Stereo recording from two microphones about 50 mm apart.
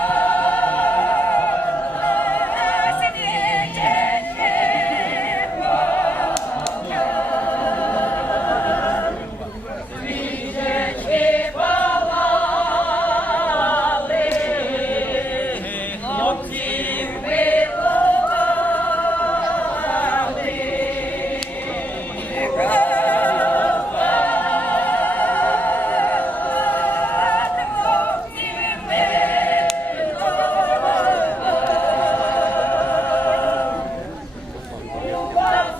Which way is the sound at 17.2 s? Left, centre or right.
Left.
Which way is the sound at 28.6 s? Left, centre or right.
Left.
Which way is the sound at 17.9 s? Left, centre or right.
Left.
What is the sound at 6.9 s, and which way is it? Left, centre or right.
A capella, left.